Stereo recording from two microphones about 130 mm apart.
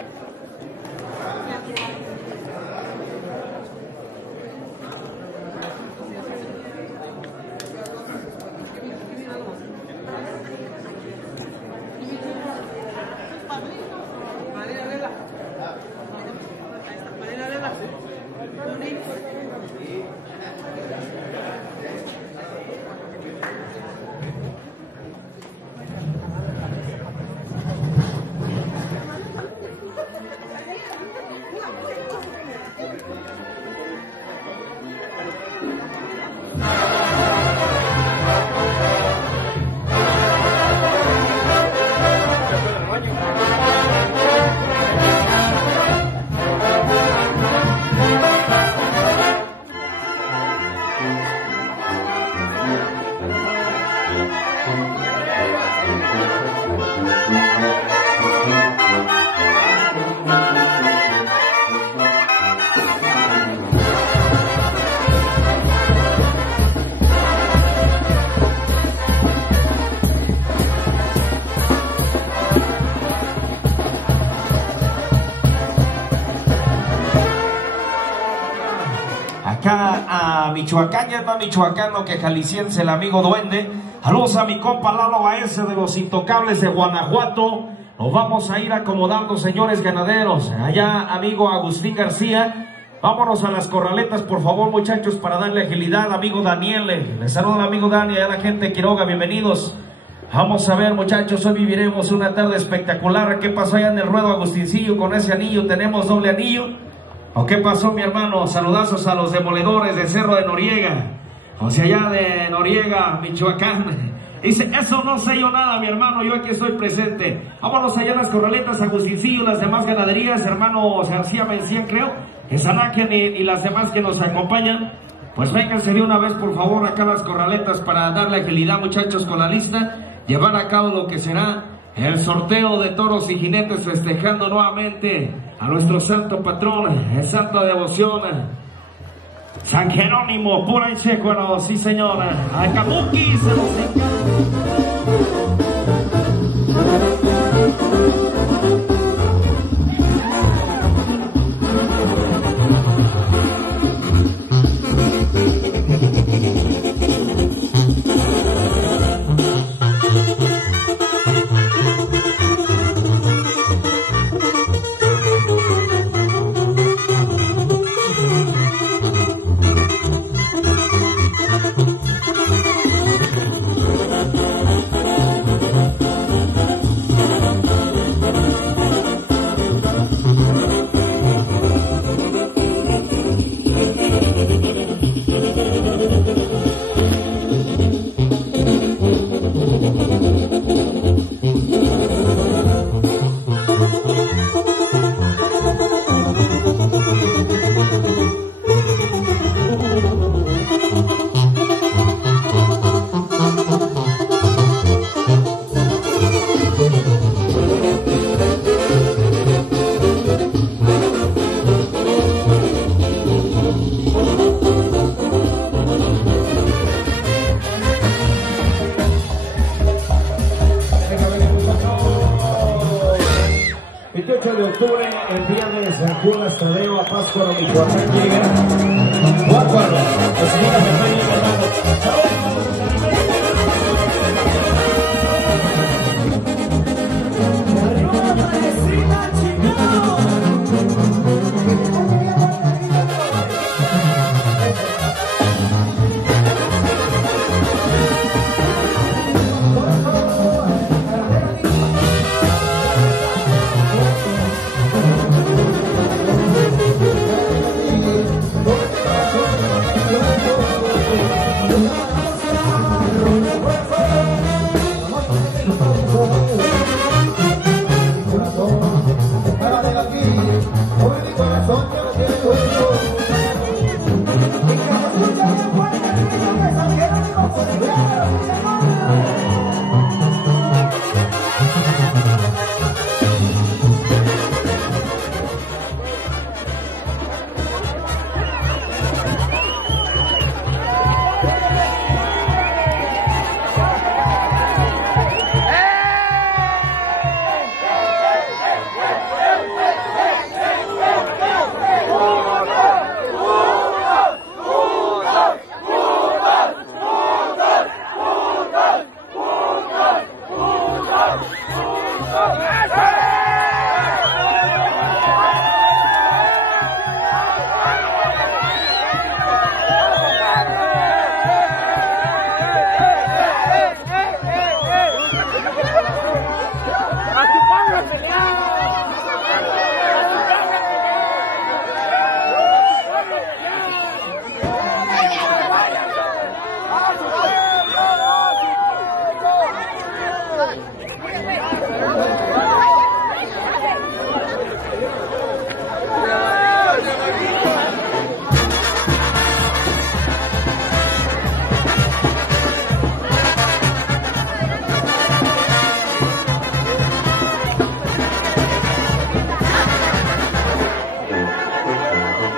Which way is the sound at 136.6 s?
25° right (ahead or behind).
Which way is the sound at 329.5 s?
15° left (ahead or behind).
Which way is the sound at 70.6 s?
15° left (ahead or behind).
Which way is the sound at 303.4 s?
15° right (ahead or behind).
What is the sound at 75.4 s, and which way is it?
Music, 15° left (ahead or behind).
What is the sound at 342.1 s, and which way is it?
Chatter, 15° left (ahead or behind).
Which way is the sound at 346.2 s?
15° left (ahead or behind).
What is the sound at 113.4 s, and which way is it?
A man's voice, 15° right (ahead or behind).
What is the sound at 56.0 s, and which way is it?
Music, 15° left (ahead or behind).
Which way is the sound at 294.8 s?
15° right (ahead or behind).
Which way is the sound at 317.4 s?
15° left (ahead or behind).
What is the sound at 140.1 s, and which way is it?
A man's voice, 30° right (ahead or behind).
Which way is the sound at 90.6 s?
15° right (ahead or behind).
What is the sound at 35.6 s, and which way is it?
Music, 15° left (ahead or behind).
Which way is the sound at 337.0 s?
15° left (ahead or behind).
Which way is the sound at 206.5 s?
10° right (ahead or behind).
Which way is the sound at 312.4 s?
15° left (ahead or behind).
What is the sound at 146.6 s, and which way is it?
Music, 15° left (ahead or behind).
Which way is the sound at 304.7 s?
15° right (ahead or behind).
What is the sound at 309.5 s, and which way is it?
Battle cry, 15° right (ahead or behind).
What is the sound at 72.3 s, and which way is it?
Music, 15° left (ahead or behind).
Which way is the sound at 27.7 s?
15° right (ahead or behind).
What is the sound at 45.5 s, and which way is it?
Music, 15° left (ahead or behind).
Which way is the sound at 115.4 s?
25° right (ahead or behind).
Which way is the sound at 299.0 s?
15° right (ahead or behind).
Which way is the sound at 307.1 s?
15° right (ahead or behind).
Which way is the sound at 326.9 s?
15° left (ahead or behind).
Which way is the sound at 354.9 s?
15° left (ahead or behind).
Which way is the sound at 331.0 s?
20° left (ahead or behind).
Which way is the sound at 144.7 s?
15° left (ahead or behind).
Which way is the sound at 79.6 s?
10° right (ahead or behind).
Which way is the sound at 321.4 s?
15° left (ahead or behind).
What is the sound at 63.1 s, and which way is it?
Music, 15° left (ahead or behind).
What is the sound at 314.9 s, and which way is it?
Music, 15° right (ahead or behind).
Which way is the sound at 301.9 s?
15° left (ahead or behind).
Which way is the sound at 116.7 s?
15° right (ahead or behind).